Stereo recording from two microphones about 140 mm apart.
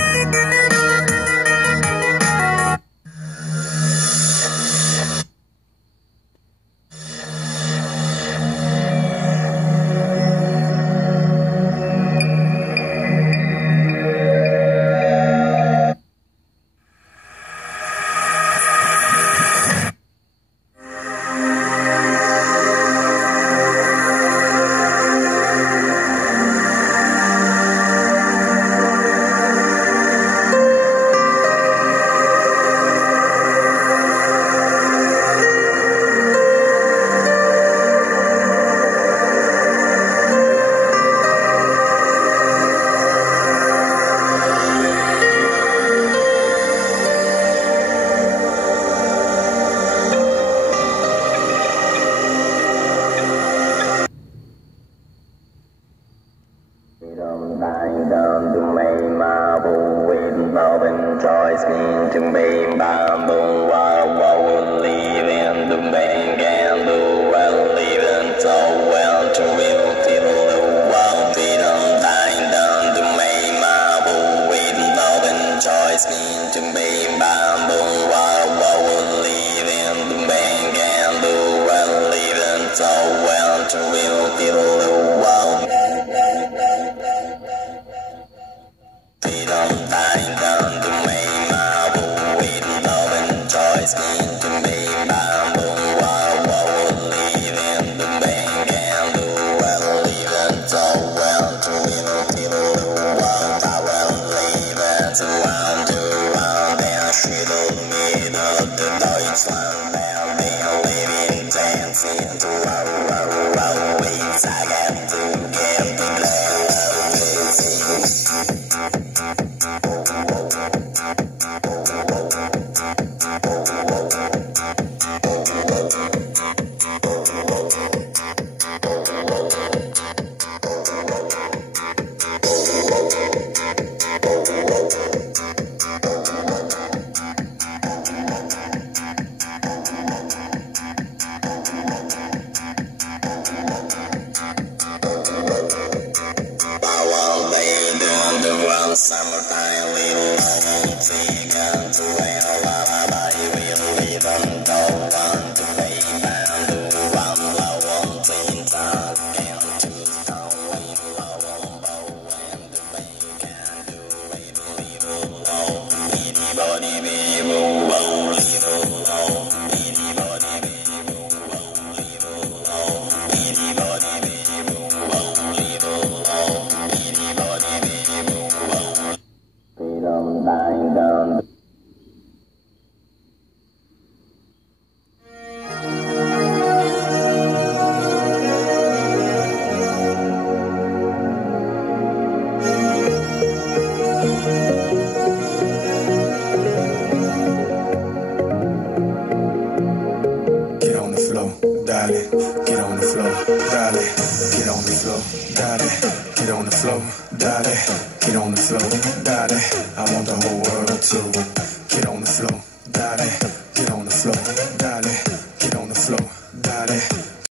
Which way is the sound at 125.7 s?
25° right (ahead or behind).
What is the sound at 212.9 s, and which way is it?
Music, 15° right (ahead or behind).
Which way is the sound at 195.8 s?
10° right (ahead or behind).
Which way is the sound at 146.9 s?
40° right (ahead or behind).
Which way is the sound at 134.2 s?
50° right (ahead or behind).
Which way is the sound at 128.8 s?
10° right (ahead or behind).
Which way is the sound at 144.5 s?
40° right (ahead or behind).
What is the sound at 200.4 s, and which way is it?
Music, 15° right (ahead or behind).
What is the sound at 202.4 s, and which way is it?
Music, 15° right (ahead or behind).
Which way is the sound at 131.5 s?
50° right (ahead or behind).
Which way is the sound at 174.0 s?
15° right (ahead or behind).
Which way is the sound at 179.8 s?
15° right (ahead or behind).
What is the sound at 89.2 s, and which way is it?
Music, 40° right (ahead or behind).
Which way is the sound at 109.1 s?
50° right (ahead or behind).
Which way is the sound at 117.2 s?
50° right (ahead or behind).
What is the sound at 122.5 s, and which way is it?
Music, 50° right (ahead or behind).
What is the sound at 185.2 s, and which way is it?
Music, 10° right (ahead or behind).